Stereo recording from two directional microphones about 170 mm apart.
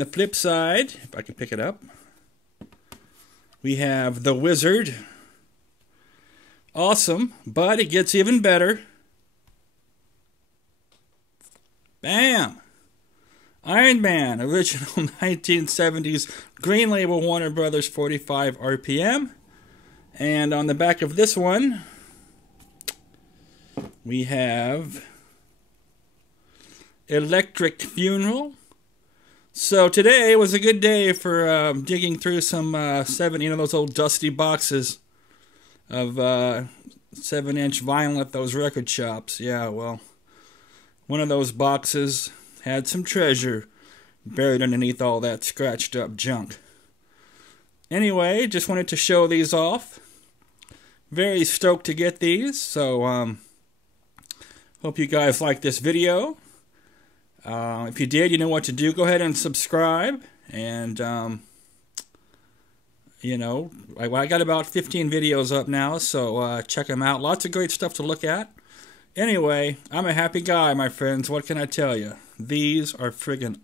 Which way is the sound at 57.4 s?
10° left (ahead or behind).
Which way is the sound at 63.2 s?
15° left (ahead or behind).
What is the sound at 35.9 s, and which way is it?
Speech, 15° left (ahead or behind).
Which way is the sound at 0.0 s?
15° left (ahead or behind).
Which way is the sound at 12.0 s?
20° left (ahead or behind).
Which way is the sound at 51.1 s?
15° left (ahead or behind).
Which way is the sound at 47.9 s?
15° left (ahead or behind).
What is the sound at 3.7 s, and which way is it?
Speech, 20° left (ahead or behind).